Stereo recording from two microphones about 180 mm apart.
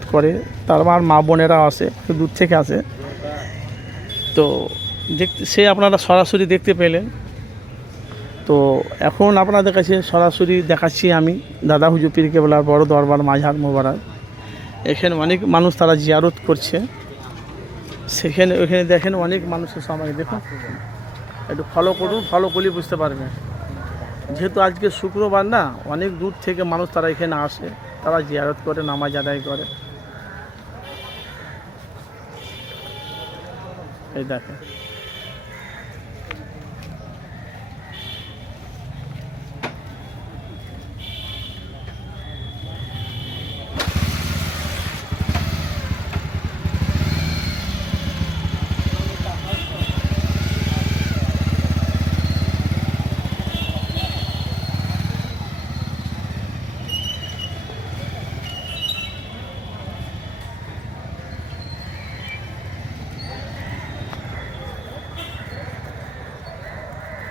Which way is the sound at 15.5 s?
15° right (ahead or behind).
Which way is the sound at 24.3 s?
10° left (ahead or behind).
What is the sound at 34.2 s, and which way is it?
Speech, 20° left (ahead or behind).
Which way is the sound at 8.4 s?
20° right (ahead or behind).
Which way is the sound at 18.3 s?
Centre (ahead or behind).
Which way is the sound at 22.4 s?
10° left (ahead or behind).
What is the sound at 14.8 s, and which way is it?
Speech, 5° left (ahead or behind).